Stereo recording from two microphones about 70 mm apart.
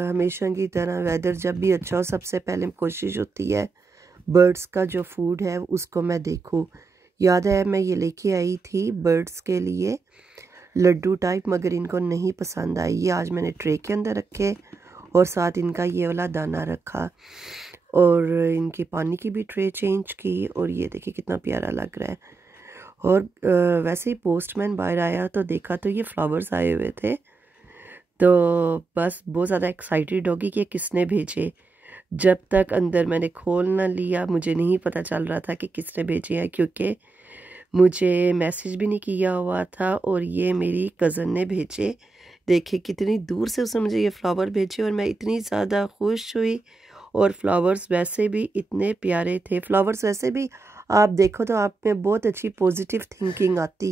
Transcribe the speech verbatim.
हमेशा की तरह वेदर जब भी अच्छा हो, सबसे पहले कोशिश होती है बर्ड्स का जो फूड है उसको मैं देखूं। याद है मैं ये लेके आई थी बर्ड्स के लिए लड्डू टाइप, मगर इनको नहीं पसंद आई। ये आज मैंने ट्रे के अंदर रखे और साथ इनका ये वाला दाना रखा और इनकी पानी की भी ट्रे चेंज की। और ये देखिए कितना प्यारा लग रहा है। और वैसे ही पोस्टमैन बाहर आया तो देखा तो ये फ्लावर्स आए हुए थे, तो बस बहुत ज़्यादा एक्साइटेड होगी कि किसने भेजे। जब तक अंदर मैंने खोल ना लिया मुझे नहीं पता चल रहा था कि किसने भेजे हैं, क्योंकि मुझे मैसेज भी नहीं किया हुआ था और ये मेरी कज़न ने भेजे। देखिए कितनी दूर से उसने मुझे ये फ्लावर भेजे और मैं इतनी ज़्यादा खुश हुई। और फ्लावर्स वैसे भी इतने प्यारे थे। फ्लावर्स वैसे भी आप देखो तो आप में बहुत अच्छी पॉजिटिव थिंकिंग आती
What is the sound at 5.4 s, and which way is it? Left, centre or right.
Speech, right.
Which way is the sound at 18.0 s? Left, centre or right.
Right.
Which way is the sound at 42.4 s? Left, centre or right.
Centre.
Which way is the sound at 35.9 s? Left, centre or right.
Right.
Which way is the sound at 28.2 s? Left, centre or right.
Right.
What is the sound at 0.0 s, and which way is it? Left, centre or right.
Speech, right.